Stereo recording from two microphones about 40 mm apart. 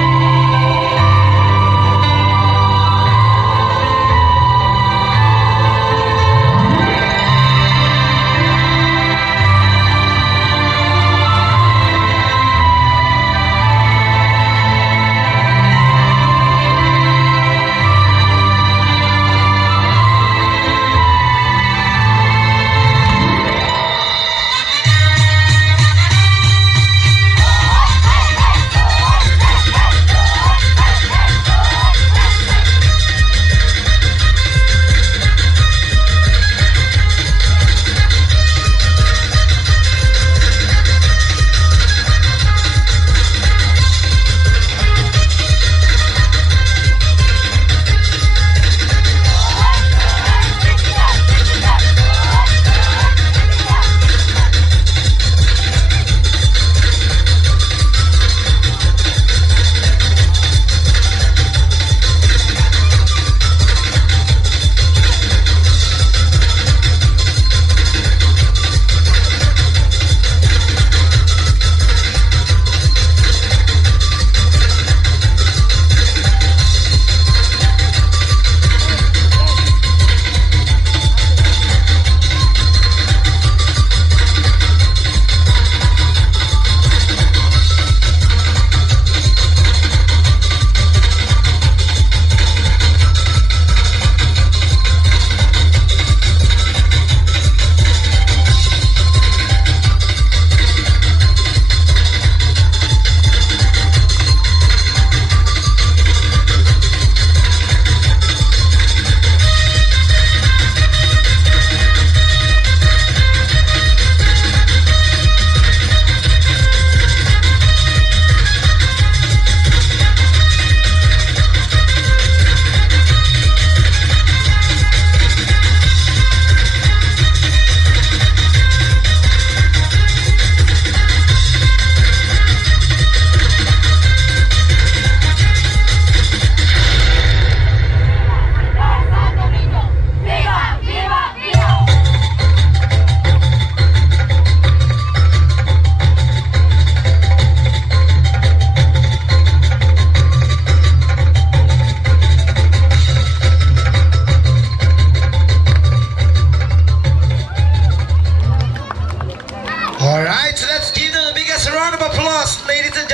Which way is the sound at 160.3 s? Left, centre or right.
Centre.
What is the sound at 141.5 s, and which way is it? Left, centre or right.
Music, centre.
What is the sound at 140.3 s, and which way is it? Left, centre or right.
Battle cry, centre.